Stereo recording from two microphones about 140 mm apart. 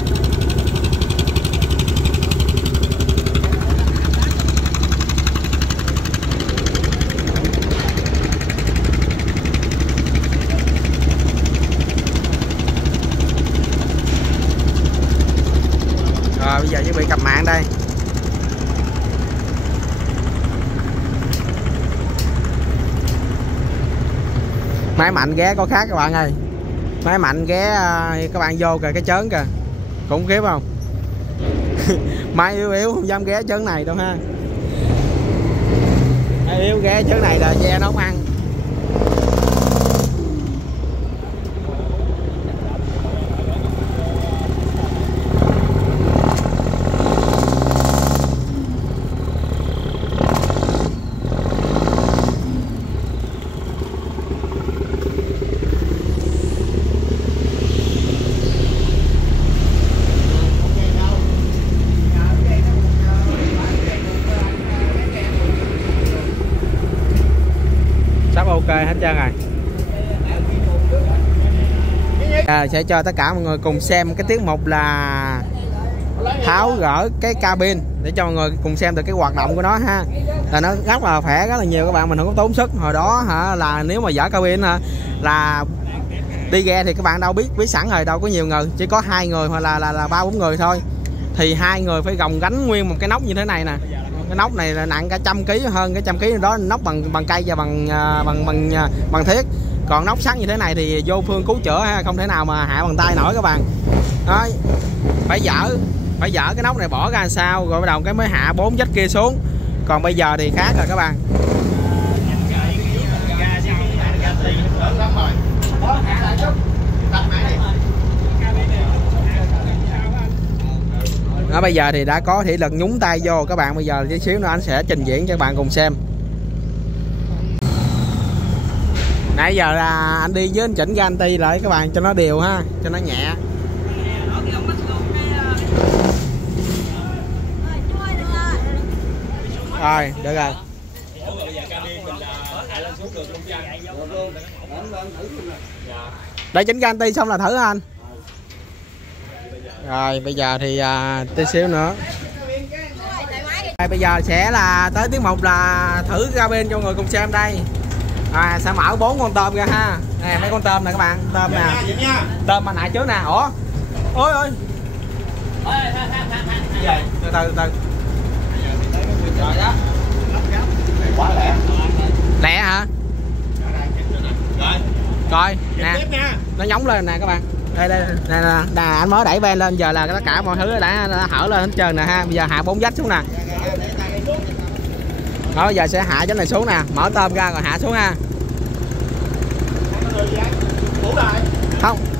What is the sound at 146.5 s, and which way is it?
A man's voice, 15° right (ahead or behind).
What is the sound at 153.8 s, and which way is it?
Speech, 5° left (ahead or behind).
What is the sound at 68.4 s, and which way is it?
Vehicle, 15° right (ahead or behind).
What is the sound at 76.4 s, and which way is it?
Speech, 25° right (ahead or behind).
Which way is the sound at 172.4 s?
Centre (ahead or behind).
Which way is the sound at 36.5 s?
75° right (ahead or behind).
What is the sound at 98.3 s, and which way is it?
Speech, 45° right (ahead or behind).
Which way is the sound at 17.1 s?
20° right (ahead or behind).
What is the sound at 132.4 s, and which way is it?
A man's voice, 30° right (ahead or behind).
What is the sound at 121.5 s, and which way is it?
Speech, 10° right (ahead or behind).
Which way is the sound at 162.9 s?
10° right (ahead or behind).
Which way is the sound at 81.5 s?
55° right (ahead or behind).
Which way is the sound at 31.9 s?
30° right (ahead or behind).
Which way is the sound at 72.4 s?
35° right (ahead or behind).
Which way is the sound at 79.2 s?
30° right (ahead or behind).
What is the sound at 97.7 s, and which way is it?
Speech, 35° right (ahead or behind).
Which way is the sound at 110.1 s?
5° right (ahead or behind).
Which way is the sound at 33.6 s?
35° right (ahead or behind).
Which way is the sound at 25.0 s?
20° right (ahead or behind).